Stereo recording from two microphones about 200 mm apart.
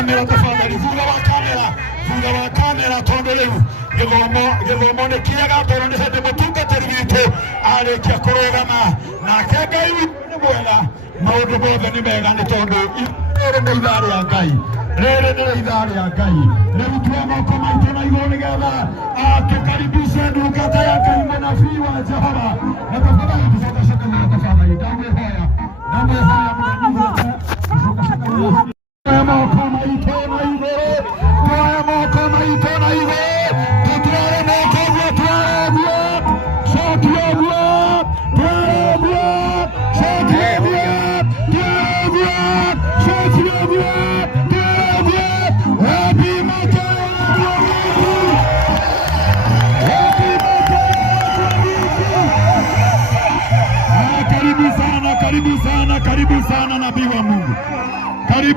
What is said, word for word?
Kamera tafadhali, vuga wa kamera, vuga wa kamera tondoleu. Githomo, githomo ni kiaga tondũ nĩ hĩndĩ mũtungatĩri witũ arĩkia kũrũgama. Nake Ngai witũ nĩ mwega, maũndũ mothe nĩ mega nĩ tondũ rĩrĩ nĩ ithaa rĩa Ngai. Rĩrĩ nĩ ithaa rĩa Ngai. Rĩu tuoe moko maitũ na igũrũ nĩgetha tukaribishe ndungata ya Ngai manabii wa Jehova. Na tafadhali tusoka soka na tafadhali. Ndamwĩhoya, ndamwĩhoya mũnyihu. Tusoka soka na tuoe moko maitũ na igũrũ. Tuoe moko maitũ na igũrũ. Tuoe moko tuoe guo. Sokie guo. Tuoe guo. Sokie guo. Tuoe guo. Sokie guo. Tuoe guo. Happy Maka. Karibu sana, karibu sana, karibu sana nabii wa Mungu. Karibu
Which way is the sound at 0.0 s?
35° right (ahead or behind).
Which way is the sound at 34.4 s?
40° left (ahead or behind).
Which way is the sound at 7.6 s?
40° right (ahead or behind).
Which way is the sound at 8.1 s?
40° right (ahead or behind).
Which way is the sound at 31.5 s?
55° right (ahead or behind).